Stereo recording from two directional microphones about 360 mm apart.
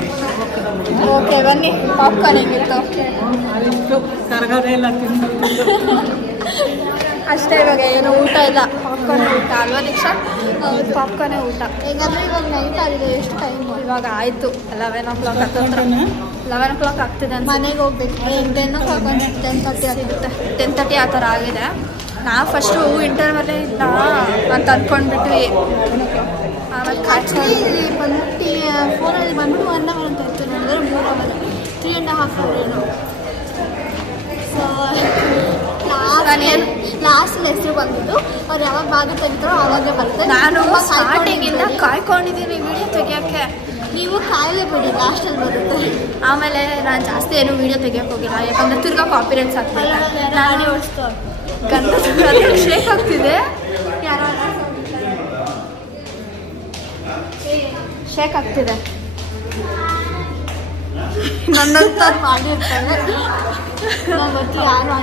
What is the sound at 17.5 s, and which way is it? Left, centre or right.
Speech, centre.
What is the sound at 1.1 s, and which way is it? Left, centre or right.
Speech, centre.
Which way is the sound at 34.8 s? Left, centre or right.
Centre.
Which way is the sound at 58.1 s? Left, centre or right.
Centre.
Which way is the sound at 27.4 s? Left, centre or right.
Centre.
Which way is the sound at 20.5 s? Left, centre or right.
Centre.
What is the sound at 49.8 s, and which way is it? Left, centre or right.
Speech, centre.